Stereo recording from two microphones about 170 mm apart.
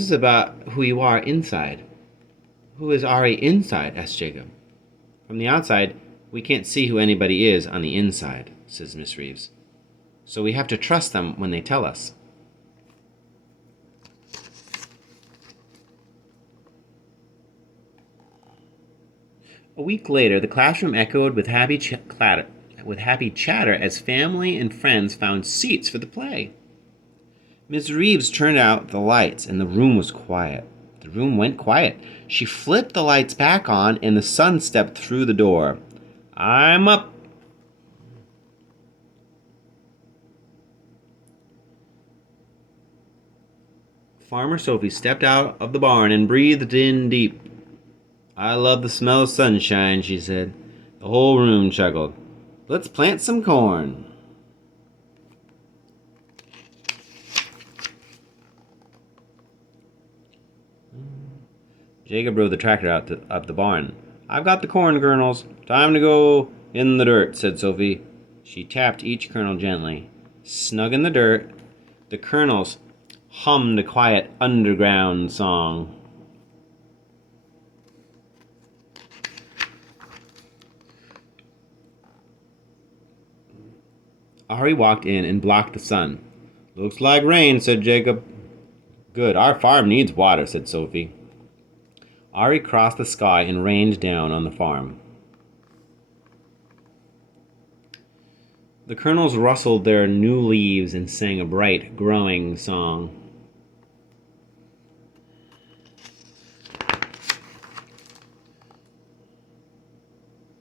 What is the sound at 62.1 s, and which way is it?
Speech, 45° right (ahead or behind).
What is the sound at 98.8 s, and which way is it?
Speech, 55° right (ahead or behind).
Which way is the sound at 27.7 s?
45° right (ahead or behind).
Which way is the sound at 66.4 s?
45° right (ahead or behind).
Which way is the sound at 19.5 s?
50° right (ahead or behind).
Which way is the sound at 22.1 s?
55° right (ahead or behind).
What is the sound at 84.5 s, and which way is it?
Speech, 55° right (ahead or behind).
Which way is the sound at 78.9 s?
35° right (ahead or behind).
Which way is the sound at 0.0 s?
50° right (ahead or behind).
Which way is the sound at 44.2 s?
55° right (ahead or behind).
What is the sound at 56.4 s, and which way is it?
Computer keyboard, 40° right (ahead or behind).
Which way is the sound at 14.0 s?
30° right (ahead or behind).